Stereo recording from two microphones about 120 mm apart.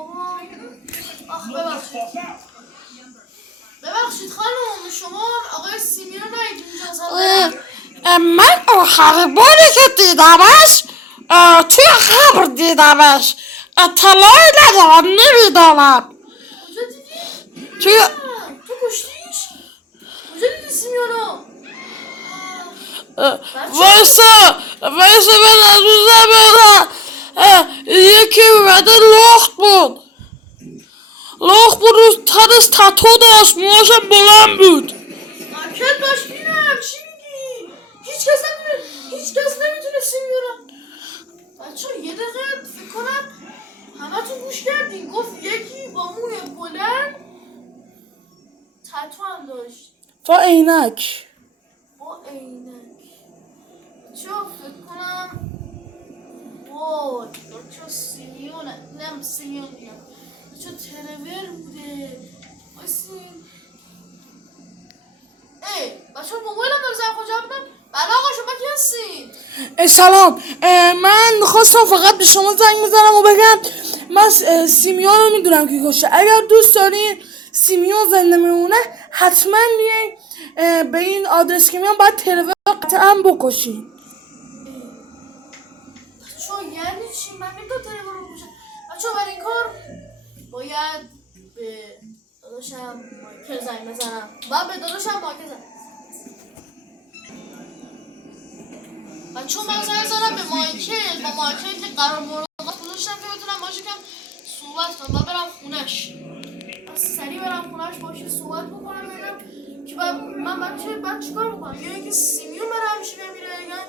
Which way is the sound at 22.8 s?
30° right (ahead or behind).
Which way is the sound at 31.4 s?
30° right (ahead or behind).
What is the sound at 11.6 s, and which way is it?
A child's voice, 25° right (ahead or behind).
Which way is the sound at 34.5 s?
35° right (ahead or behind).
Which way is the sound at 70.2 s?
20° right (ahead or behind).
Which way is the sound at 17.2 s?
25° right (ahead or behind).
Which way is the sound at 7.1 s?
35° right (ahead or behind).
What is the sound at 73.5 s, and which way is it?
Female singing, 45° right (ahead or behind).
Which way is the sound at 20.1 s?
25° right (ahead or behind).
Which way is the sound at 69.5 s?
35° right (ahead or behind).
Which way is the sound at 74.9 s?
45° right (ahead or behind).